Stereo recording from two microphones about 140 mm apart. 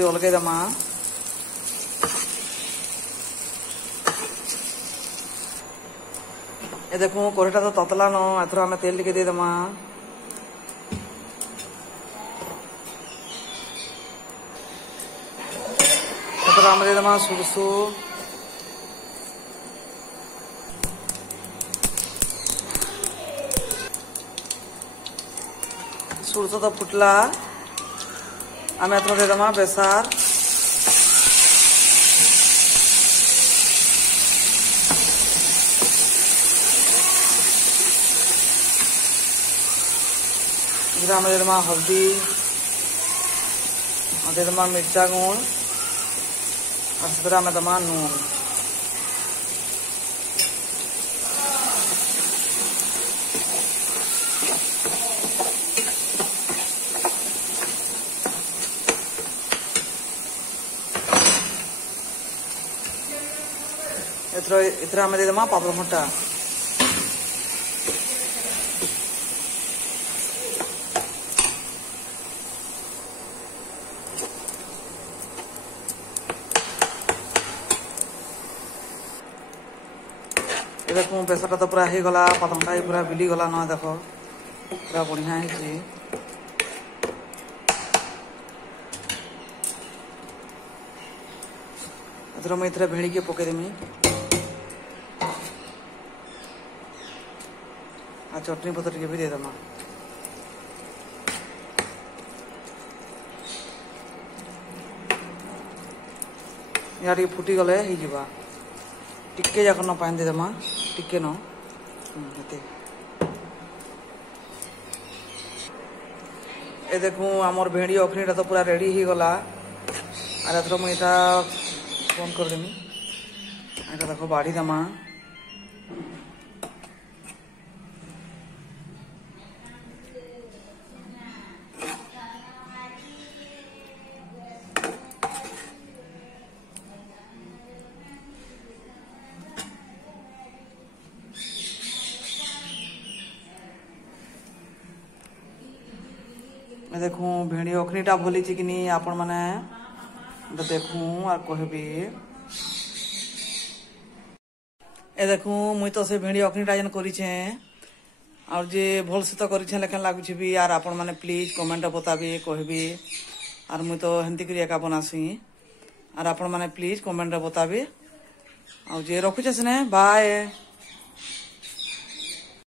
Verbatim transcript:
ఉలకేదమ్మా ए देखो कोरेटा तो ततला नो एथर हमें तेल लिखे दे दमा एथर हमें दे दमा सुरसु सुरसु तो फुटला हमें एथर दे दमा बेसार देदमा हल्दी देदमा मिर्चा गुण और में दमा नून इतना में देदमा पापड़ मोटा देखो बेसरटा तो पूरा हो गला पतंगा पूरा बिली गला ना देखो पूरा बढ़िया है एथर मुझे भेड़ी के पकईदेमी आ चटनी पत्र भी देदमा या फुटी गले हो टिके जाक न पानी देदमा टिके न ए देखू आमर भेड़ी अखनीटा तो पूरा रेडी हो गला और एथर मुझे बंद करदेमी एटा देखो बाड़ी देमा देखू भेड़ी अखनीटा भली कि नहीं आपण माने देखू और कहबी ए देखू मुई तो से भेड़ी अखनीटा जन करिछे और जे भल से तो करिछे लेकिन लागुछि भी यार आपण माने प्लीज कमेंट बताबी कहबी और मुई तो हेंती करी एका बनासी और आपण माने प्लीज कमेंट बताबी और जे रखुछे सने बाय।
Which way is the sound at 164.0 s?
5° right (ahead or behind).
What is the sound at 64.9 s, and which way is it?
A man's voice, centre (ahead or behind).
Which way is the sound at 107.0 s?
Centre (ahead or behind).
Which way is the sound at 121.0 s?
20° left (ahead or behind).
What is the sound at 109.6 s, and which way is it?
A man's voice, centre (ahead or behind).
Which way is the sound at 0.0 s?
Centre (ahead or behind).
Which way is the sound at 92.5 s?
5° left (ahead or behind).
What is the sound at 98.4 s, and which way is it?
A man's voice, centre (ahead or behind).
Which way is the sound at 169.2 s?
Centre (ahead or behind).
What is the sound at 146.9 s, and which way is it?
A man's voice, centre (ahead or behind).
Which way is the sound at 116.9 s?
Centre (ahead or behind).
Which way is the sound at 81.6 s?
Centre (ahead or behind).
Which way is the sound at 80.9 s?
10° left (ahead or behind).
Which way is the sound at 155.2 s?
5° right (ahead or behind).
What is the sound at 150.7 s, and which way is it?
A man's voice, centre (ahead or behind).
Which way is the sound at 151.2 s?
Centre (ahead or behind).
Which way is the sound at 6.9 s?
5° left (ahead or behind).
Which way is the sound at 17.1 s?
Centre (ahead or behind).